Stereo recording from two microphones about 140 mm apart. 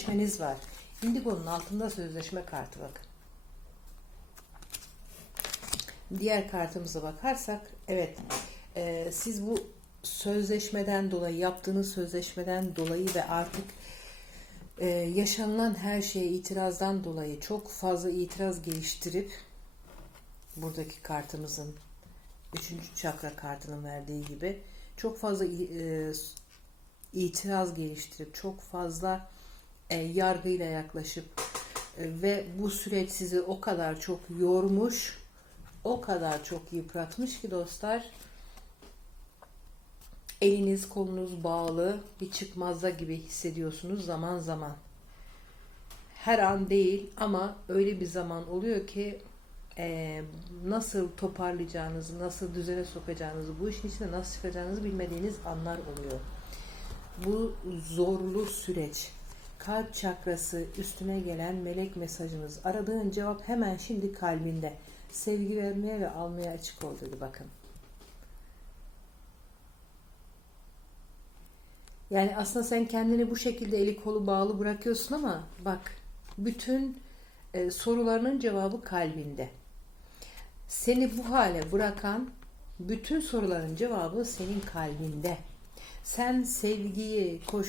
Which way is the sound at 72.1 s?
25° right (ahead or behind).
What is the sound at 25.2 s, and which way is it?
Speech, 20° right (ahead or behind).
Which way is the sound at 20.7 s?
20° right (ahead or behind).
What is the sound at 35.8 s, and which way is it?
Speech, 20° right (ahead or behind).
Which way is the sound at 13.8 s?
20° right (ahead or behind).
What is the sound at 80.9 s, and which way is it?
A woman's voice, 25° right (ahead or behind).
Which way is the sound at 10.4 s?
20° right (ahead or behind).